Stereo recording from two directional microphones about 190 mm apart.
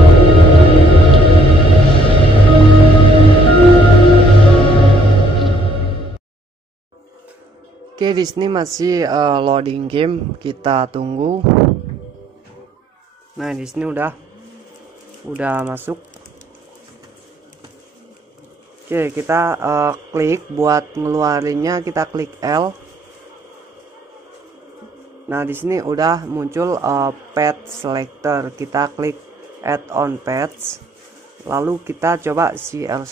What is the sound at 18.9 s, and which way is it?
Speech, 15° right (ahead or behind).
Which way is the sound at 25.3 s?
10° right (ahead or behind).